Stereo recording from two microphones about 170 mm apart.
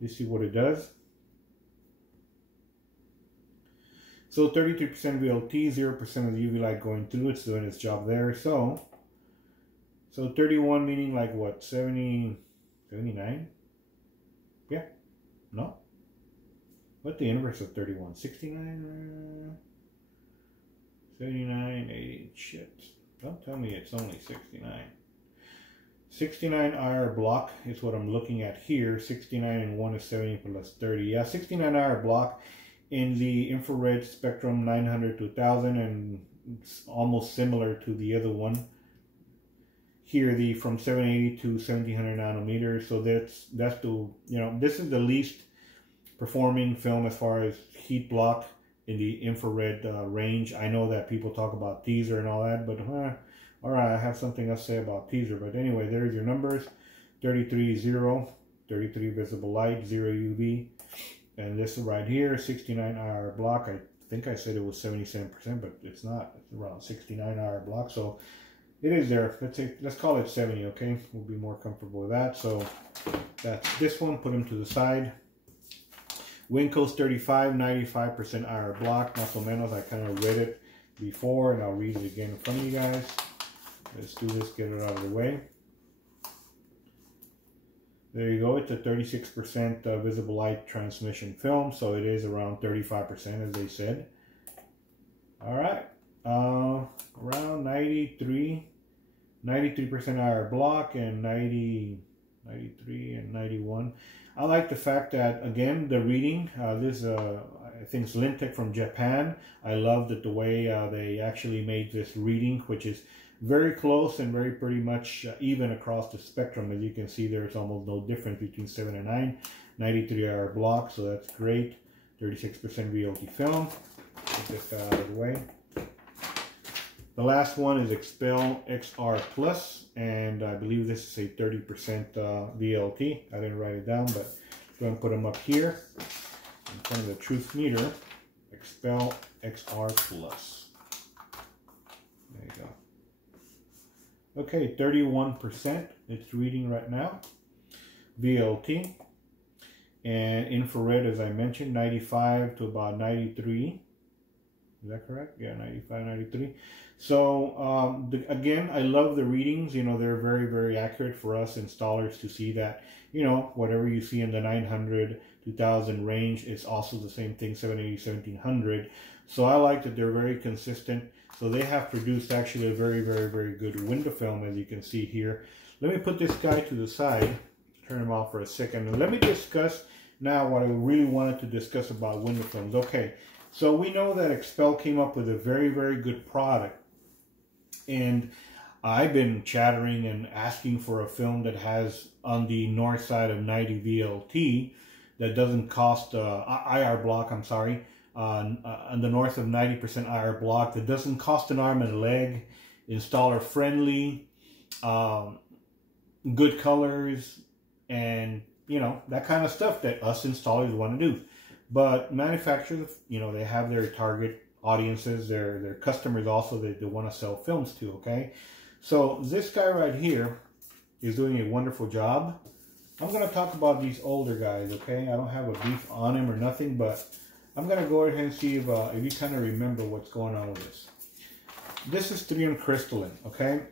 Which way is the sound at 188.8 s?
40° right (ahead or behind).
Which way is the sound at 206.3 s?
30° right (ahead or behind).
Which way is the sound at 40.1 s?
40° right (ahead or behind).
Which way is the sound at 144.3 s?
40° right (ahead or behind).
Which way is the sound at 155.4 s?
45° right (ahead or behind).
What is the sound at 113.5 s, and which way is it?
Speech, 40° right (ahead or behind).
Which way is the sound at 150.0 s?
40° right (ahead or behind).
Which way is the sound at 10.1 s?
40° right (ahead or behind).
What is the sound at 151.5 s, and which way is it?
Speech, 40° right (ahead or behind).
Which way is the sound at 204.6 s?
40° right (ahead or behind).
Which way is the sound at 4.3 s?
40° right (ahead or behind).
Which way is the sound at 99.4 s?
40° right (ahead or behind).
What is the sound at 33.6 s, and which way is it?
Speech, 45° right (ahead or behind).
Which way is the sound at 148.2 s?
40° right (ahead or behind).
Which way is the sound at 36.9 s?
45° right (ahead or behind).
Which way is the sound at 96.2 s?
40° right (ahead or behind).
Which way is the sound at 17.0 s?
40° right (ahead or behind).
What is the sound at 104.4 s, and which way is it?
Speech, 40° right (ahead or behind).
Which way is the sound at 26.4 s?
40° right (ahead or behind).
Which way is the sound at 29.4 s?
45° right (ahead or behind).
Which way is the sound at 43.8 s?
45° right (ahead or behind).